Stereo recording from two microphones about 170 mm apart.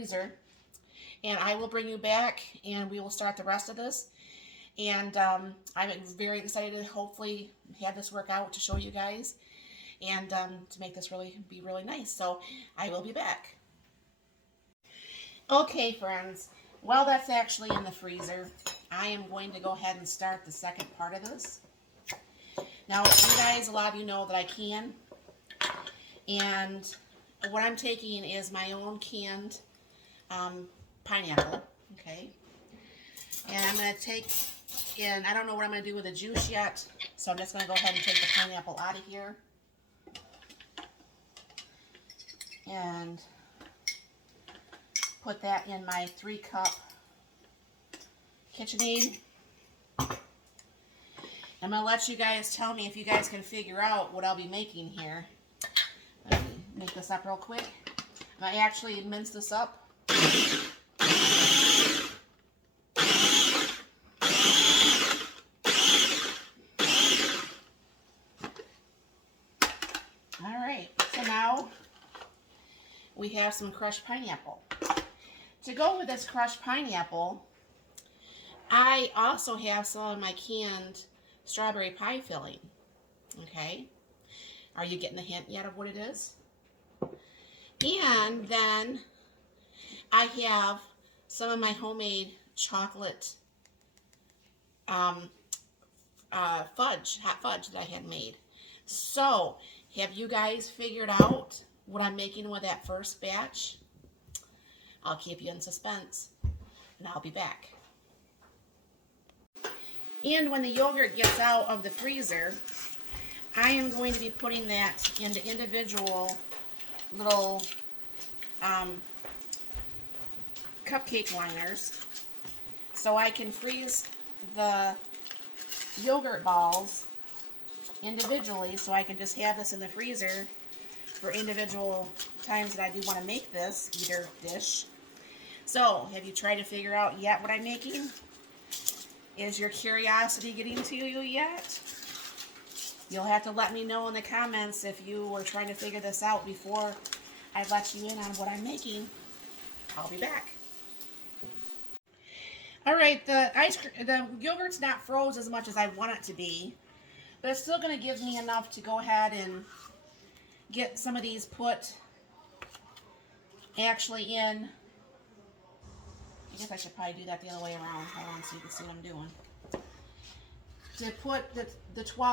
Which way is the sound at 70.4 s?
15° left (ahead or behind).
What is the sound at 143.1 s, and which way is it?
Speech, 35° left (ahead or behind).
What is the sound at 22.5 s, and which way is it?
Cutlery, 30° left (ahead or behind).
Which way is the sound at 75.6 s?
10° left (ahead or behind).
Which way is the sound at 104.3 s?
35° left (ahead or behind).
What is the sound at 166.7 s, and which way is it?
Speech, 25° left (ahead or behind).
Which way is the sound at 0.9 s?
30° left (ahead or behind).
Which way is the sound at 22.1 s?
5° left (ahead or behind).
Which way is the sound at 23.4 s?
35° left (ahead or behind).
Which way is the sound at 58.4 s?
20° left (ahead or behind).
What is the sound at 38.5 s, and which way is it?
Dishes, 30° left (ahead or behind).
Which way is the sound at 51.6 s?
30° left (ahead or behind).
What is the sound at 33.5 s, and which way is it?
Speech, 50° left (ahead or behind).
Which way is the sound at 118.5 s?
40° left (ahead or behind).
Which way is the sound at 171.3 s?
20° left (ahead or behind).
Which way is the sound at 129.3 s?
40° left (ahead or behind).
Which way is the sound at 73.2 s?
35° left (ahead or behind).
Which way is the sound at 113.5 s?
45° left (ahead or behind).